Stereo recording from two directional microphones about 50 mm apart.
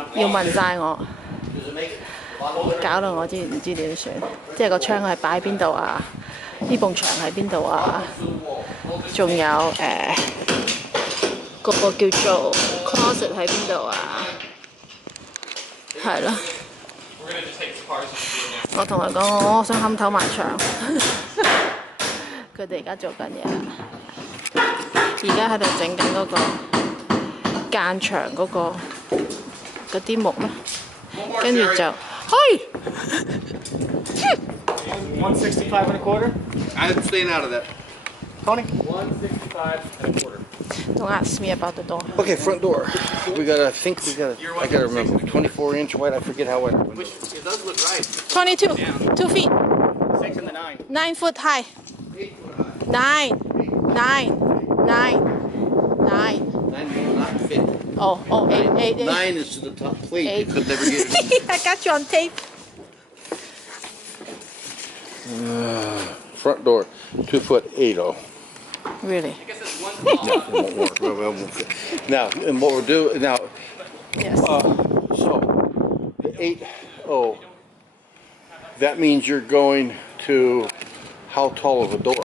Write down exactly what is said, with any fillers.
要問晒我，搞到我知唔知點算？即係個窗係擺喺邊度啊？呢埲牆喺邊度啊？仲有誒嗰、呃、個叫做 closet 喺邊度啊？係咯。我同佢講，我想冚頭埋牆。佢哋而家做緊嘢，而家喺度整緊嗰個間牆嗰、嗰個嗰啲木咧，跟住就，嘿 one sixty-five and a quarter. I'm staying out of that. Tony? one sixty-five and a quarter. Don't ask me about the door. Okay, front door. We gotta, I think we gotta, I gotta remember, twenty-four inch wide, I forget how wide. Which, it does look right. twenty-two, yeah. two feet. Six and the nine. Nine foot high. Eight foot high. Nine. Nine. Nine. Nine. Nine will not fit. Oh, oh, eight, eight, eight. Nine is to the top plate. Eight. You could never get it. I got you on tape. Uh, front door, two foot eight oh. Really? I guess that's one no, it won't work. It won't fit. Now, and what we'll do now. Yes. Uh, so the eight oh. That means you're going to how tall of a door?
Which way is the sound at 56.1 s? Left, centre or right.
Centre.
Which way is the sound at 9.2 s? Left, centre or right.
Centre.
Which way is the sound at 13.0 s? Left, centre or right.
Centre.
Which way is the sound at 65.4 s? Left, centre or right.
Left.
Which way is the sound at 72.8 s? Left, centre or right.
Left.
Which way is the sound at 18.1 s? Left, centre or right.
Centre.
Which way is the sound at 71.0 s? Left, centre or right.
Centre.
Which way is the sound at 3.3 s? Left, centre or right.
Right.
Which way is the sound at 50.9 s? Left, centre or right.
Centre.